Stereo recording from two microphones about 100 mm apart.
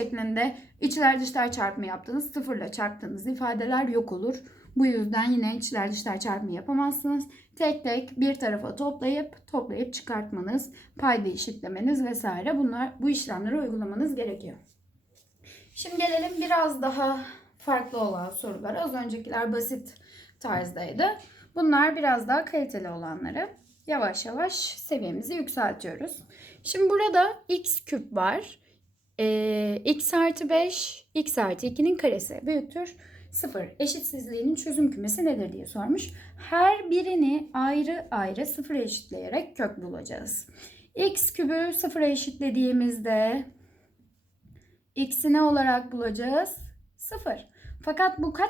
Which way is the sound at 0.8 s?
30° left (ahead or behind).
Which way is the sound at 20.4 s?
55° left (ahead or behind).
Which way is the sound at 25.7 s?
5° left (ahead or behind).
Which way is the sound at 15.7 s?
20° left (ahead or behind).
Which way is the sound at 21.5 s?
30° left (ahead or behind).